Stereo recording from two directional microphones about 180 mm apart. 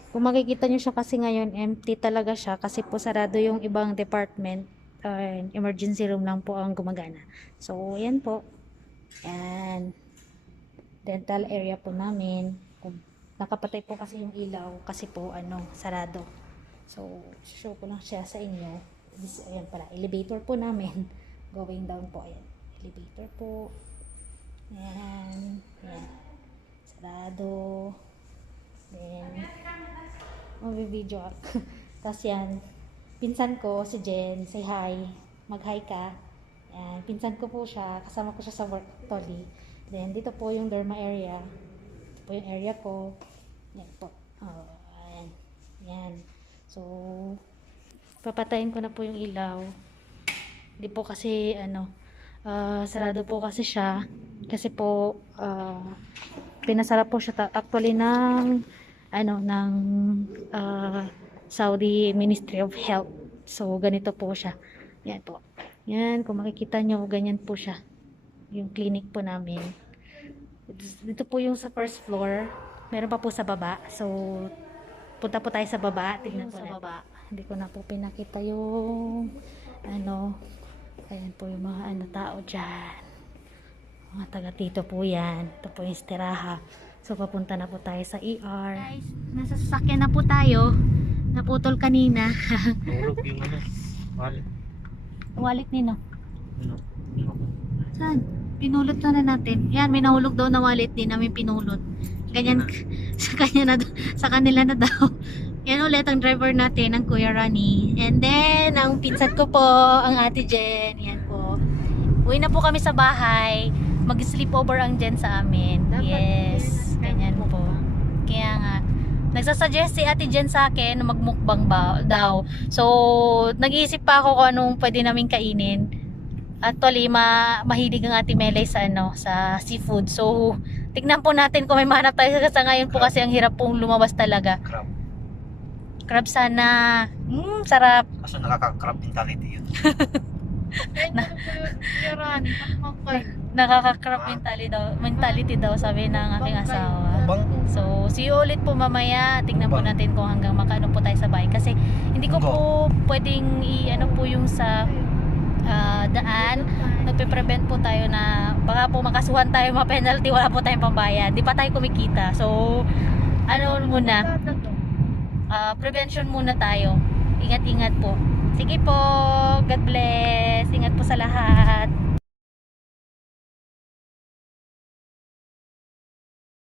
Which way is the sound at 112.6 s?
Centre (ahead or behind).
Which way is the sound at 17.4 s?
25° right (ahead or behind).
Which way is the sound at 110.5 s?
15° left (ahead or behind).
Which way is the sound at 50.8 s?
5° right (ahead or behind).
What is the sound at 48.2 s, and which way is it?
A woman's voice, 5° right (ahead or behind).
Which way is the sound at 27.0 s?
30° right (ahead or behind).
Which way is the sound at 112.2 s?
10° left (ahead or behind).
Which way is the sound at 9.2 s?
15° right (ahead or behind).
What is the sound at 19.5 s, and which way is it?
A woman's voice, 20° right (ahead or behind).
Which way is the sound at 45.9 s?
30° right (ahead or behind).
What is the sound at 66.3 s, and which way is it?
A woman's voice, 10° right (ahead or behind).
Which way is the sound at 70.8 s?
10° right (ahead or behind).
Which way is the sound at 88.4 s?
10° right (ahead or behind).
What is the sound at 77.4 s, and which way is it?
A woman's voice, 15° right (ahead or behind).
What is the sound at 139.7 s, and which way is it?
A woman's voice, centre (ahead or behind).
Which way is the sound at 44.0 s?
25° right (ahead or behind).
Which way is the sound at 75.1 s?
5° right (ahead or behind).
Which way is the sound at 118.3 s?
Centre (ahead or behind).